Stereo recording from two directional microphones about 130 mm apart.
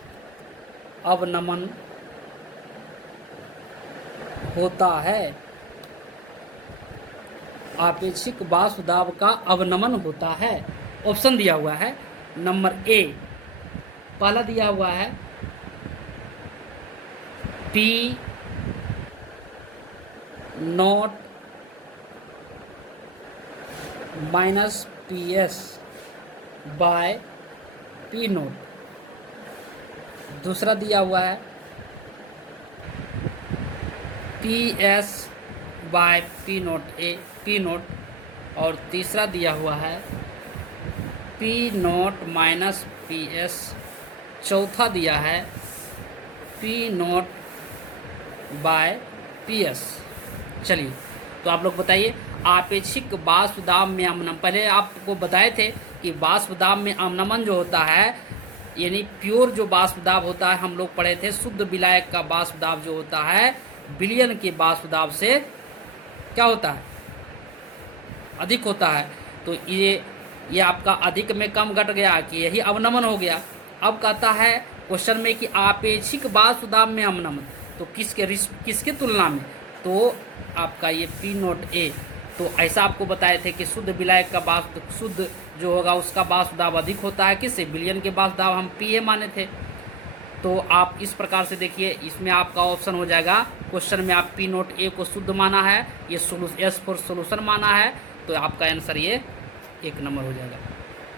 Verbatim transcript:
अब नमन होता है, आपेक्षिक वासुदाब का अवनमन होता है। ऑप्शन दिया हुआ है नंबर ए, पहला दिया हुआ है P not minus P S by P not. दूसरा दिया हुआ है P S by P not A P not, और तीसरा दिया हुआ है P not minus P S. चौथा दिया है P not by P S. चलिए तो आप लोग बताइए, आपेक्षिक वाष्पदाब में अवनमन, पहले आपको बताए थे कि वाष्पदाब में अवनमन जो होता है यानी प्योर जो वाष्पदाब होता है, हम लोग पढ़े थे शुद्ध विलायक का वाष्पदाब जो होता है विलयन के वाष्पदाब से क्या होता है, अधिक होता है। तो ये ये आपका अधिक में कम घट गया कि यही अवनमन हो गया। अब कहता है क्वेश्चन में कि आपेक्षिक वाष्पदाब में अवनमन, तो किसके किसके तुलना में, तो आपका ये पी नॉट ए। तो ऐसा आपको बताए थे कि शुद्ध विलायक का वाष्प शुद्ध जो होगा उसका वाष्पदाब अधिक होता है किससे, विलयन के वाष्पदाब हम पी ए माने थे। तो आप इस प्रकार से देखिए, इसमें आपका ऑप्शन हो जाएगा, क्वेश्चन में आप पी नॉट ए को शुद्ध माना है, ये सोलूशन एस फॉर सोलूशन माना है, तो आपका आंसर ये एक नंबर हो जाएगा।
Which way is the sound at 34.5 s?
30° right (ahead or behind).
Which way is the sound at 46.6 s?
35° right (ahead or behind).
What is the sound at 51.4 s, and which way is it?
Speech, 30° right (ahead or behind).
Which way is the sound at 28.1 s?
35° right (ahead or behind).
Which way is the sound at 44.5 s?
35° right (ahead or behind).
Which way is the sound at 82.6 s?
20° right (ahead or behind).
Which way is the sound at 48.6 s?
35° right (ahead or behind).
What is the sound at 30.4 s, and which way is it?
Speech, 25° right (ahead or behind).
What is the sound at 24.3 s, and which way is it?
Speech, 35° right (ahead or behind).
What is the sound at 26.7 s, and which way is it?
Speech, 60° right (ahead or behind).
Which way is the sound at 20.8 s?
35° right (ahead or behind).